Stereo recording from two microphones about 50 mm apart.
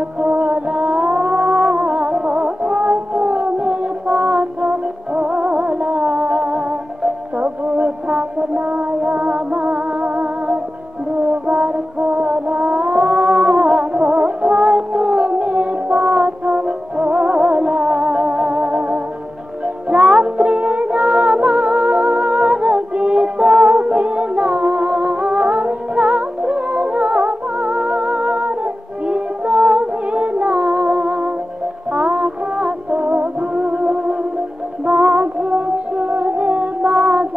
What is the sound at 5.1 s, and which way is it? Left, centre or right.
Music, centre.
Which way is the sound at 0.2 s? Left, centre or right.
Right.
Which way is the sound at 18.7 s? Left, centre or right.
Right.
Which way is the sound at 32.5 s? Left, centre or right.
Centre.